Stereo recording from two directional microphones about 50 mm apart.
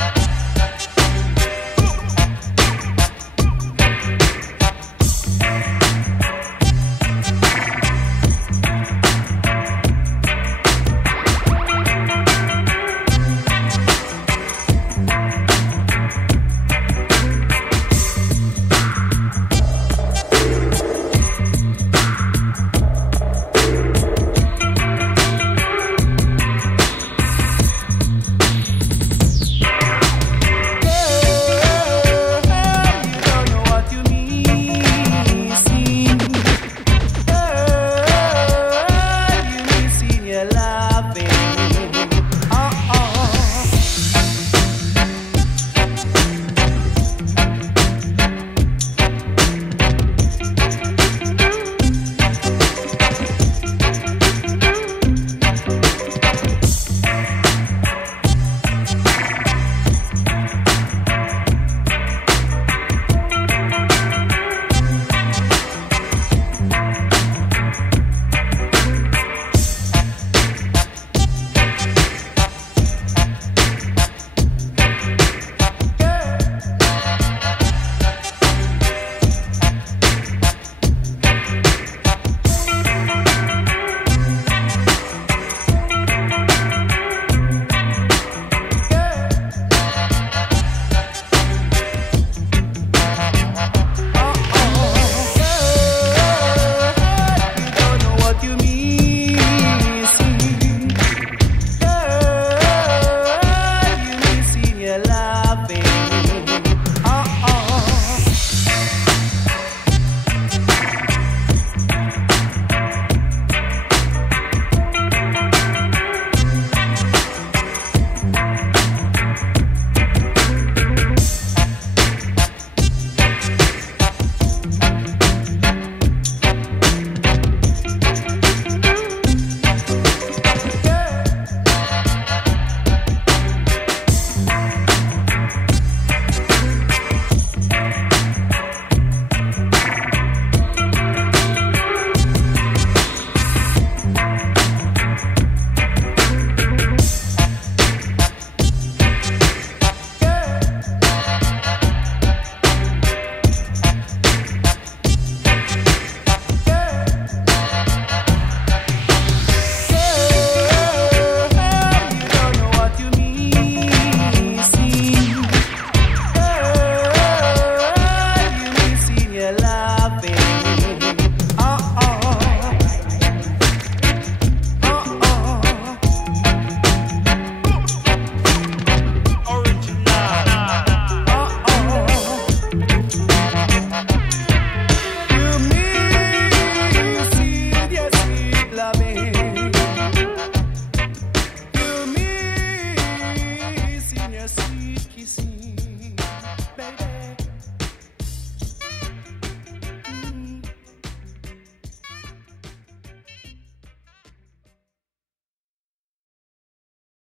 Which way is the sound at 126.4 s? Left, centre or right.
Left.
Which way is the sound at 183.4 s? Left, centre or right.
Left.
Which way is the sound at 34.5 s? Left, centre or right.
Left.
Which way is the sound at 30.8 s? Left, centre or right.
Centre.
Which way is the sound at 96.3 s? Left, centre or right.
Left.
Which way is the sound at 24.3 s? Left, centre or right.
Left.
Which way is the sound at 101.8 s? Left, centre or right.
Left.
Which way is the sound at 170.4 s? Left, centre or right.
Left.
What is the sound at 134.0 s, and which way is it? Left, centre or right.
Music, left.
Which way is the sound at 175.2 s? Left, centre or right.
Centre.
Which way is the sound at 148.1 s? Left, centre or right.
Left.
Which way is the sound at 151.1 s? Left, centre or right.
Left.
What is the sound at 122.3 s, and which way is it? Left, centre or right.
Music, left.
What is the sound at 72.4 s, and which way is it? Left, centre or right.
Music, left.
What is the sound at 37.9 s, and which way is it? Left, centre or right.
Music, centre.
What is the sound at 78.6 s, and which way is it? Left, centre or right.
Music, centre.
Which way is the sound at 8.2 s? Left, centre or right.
Left.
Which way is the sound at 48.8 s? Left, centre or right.
Left.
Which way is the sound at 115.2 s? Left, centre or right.
Left.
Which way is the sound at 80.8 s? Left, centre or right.
Centre.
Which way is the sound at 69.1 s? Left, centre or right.
Left.